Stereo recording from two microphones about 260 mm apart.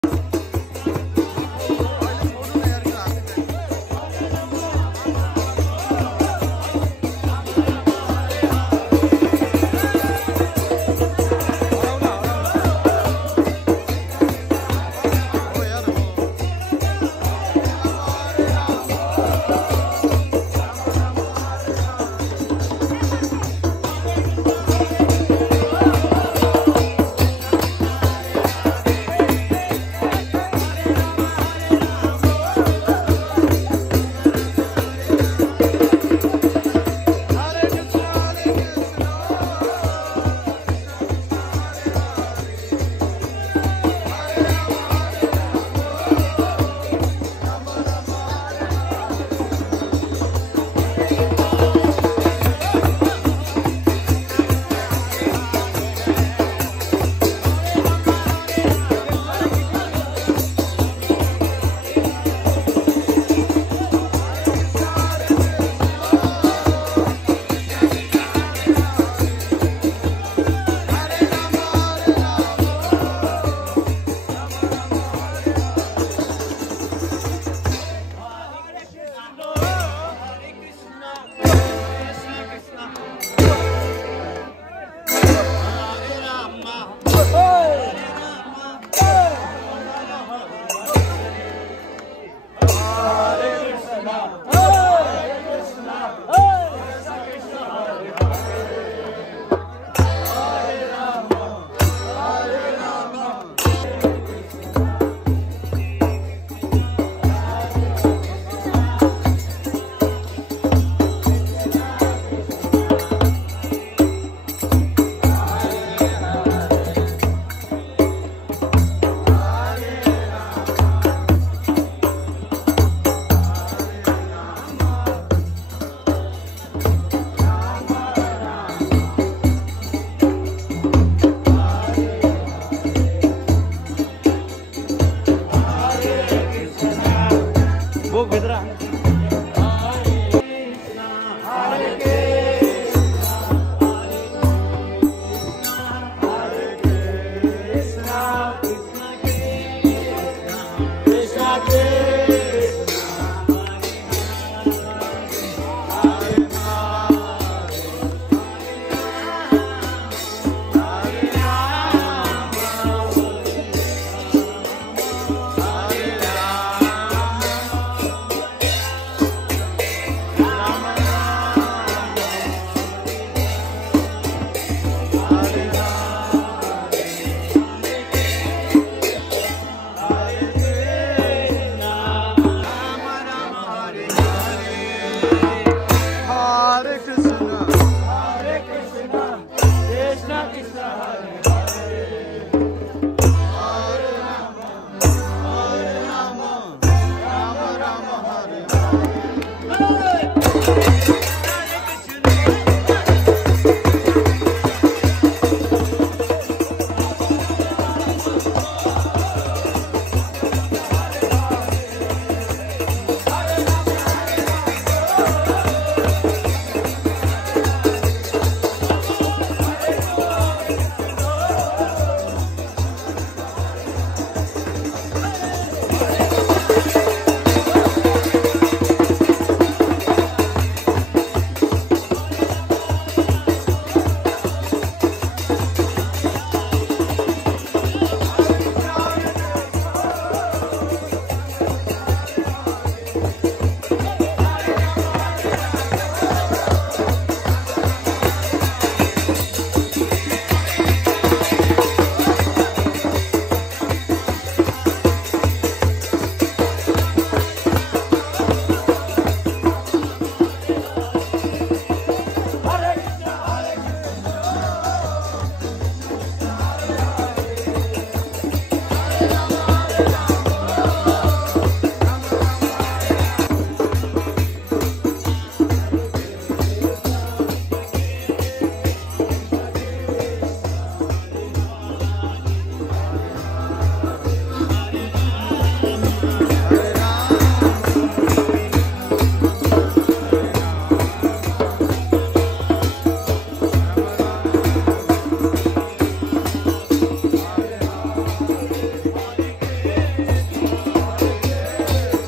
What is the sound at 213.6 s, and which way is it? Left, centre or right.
Music, centre.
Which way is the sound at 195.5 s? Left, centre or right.
Left.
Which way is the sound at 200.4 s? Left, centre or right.
Centre.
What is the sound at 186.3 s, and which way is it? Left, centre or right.
Music, centre.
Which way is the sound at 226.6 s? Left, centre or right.
Centre.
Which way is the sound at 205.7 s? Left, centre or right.
Left.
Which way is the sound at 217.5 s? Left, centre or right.
Centre.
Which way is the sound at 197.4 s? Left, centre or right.
Centre.